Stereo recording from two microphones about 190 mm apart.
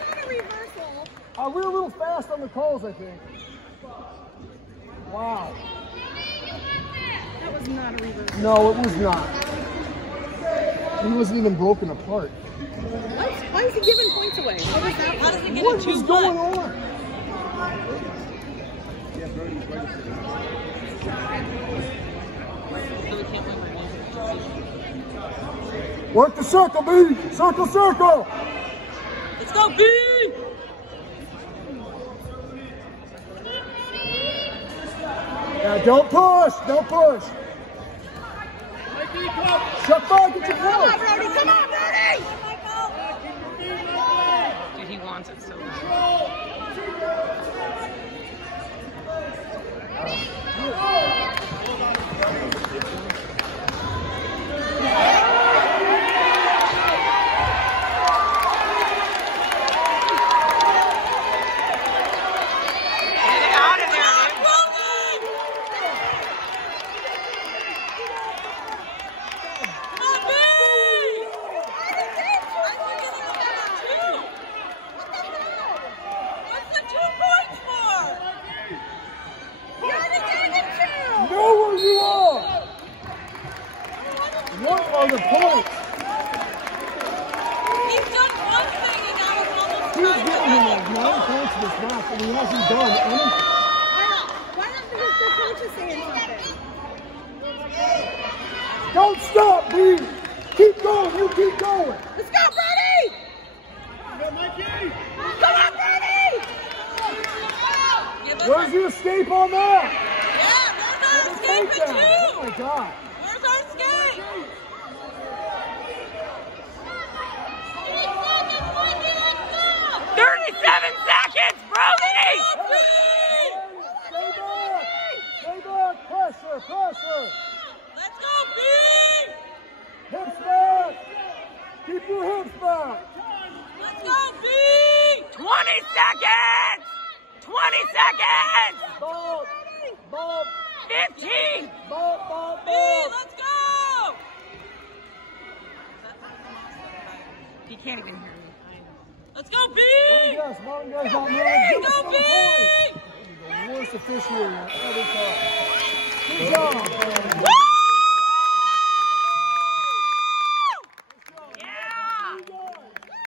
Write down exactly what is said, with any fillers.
Uh, we're a little fast on the calls, I think. Wow. That was not a reversal. No, it was not. He wasn't even broken apart. Why is, why is he giving points away? How does, that, how does it get what is going on? Work the circle, B! Circle, circle! Let's go, B! Now don't push, don't push. Shut up, get your push. Come on, Brody, come on, Brody! Dude, he wants it so bad. What are the points? He's done one thing and now it's almost He's getting him like nine points this match and he hasn't done anything. Why not the coach is saying something? Don't stop, B! Keep going, you keep going! Let's go, Brady! Go, Mikey! Come on, Brady! Where's your escape on that? Yeah, there's our escape too! Oh my God. Where's our escape? thirty-seven seconds, Brody! Stay back! Stay back! Pressure, pressure! Let's go, B! Hips back! Keep your hips back! Let's go, B! twenty seconds! twenty seconds! Bob! Bob! fifteen! Bob, Bob, Bob! B, let's go! He can't even hear me. Let's go, B! Yes, modern guys on there. Let's go, B! The worst officiating I've ever saw. Good job. Woo!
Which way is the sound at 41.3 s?
55° left (ahead or behind).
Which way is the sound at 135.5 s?
10° left (ahead or behind).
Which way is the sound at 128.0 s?
35° left (ahead or behind).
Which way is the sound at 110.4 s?
25° left (ahead or behind).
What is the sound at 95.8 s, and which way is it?
Chatter, 45° right (ahead or behind).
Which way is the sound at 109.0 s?
5° left (ahead or behind).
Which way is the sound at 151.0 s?
50° left (ahead or behind).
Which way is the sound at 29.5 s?
30° left (ahead or behind).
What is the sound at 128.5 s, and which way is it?
Run, 30° left (ahead or behind).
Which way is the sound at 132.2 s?
15° left (ahead or behind).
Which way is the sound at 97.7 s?
45° right (ahead or behind).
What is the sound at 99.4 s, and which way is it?
A man's voice, 15° left (ahead or behind).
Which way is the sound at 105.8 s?
35° left (ahead or behind).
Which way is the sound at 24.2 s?
30° left (ahead or behind).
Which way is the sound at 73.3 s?
55° left (ahead or behind).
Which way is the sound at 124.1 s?
25° right (ahead or behind).